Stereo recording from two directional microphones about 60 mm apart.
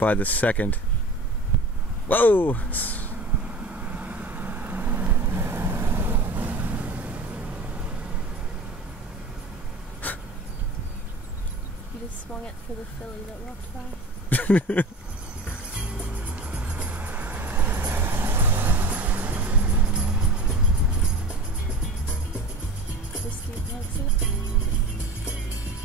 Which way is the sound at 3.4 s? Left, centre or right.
Right.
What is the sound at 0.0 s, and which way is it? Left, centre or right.
Speech, left.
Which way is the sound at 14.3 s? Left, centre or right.
Left.